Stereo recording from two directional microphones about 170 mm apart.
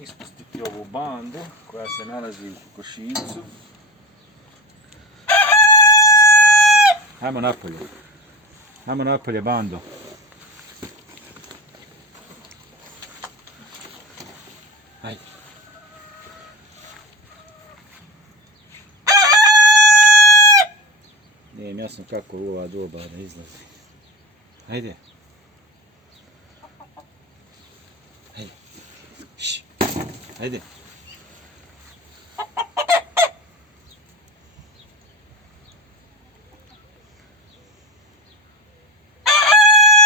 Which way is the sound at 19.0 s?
20° right (ahead or behind).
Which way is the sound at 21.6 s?
75° right (ahead or behind).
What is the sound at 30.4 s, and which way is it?
Speech, 90° right.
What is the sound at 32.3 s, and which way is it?
Chicken, 15° right (ahead or behind).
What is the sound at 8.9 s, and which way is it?
Speech, 75° right (ahead or behind).